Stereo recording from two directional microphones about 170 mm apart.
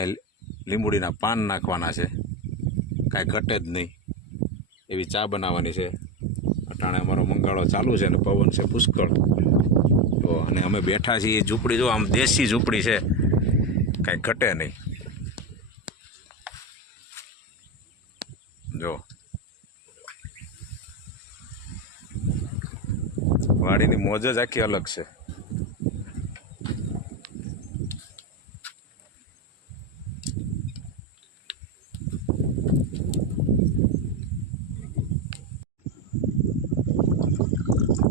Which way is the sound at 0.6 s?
20° left (ahead or behind).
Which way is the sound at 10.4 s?
40° left (ahead or behind).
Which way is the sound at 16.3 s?
10° left (ahead or behind).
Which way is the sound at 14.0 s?
10° left (ahead or behind).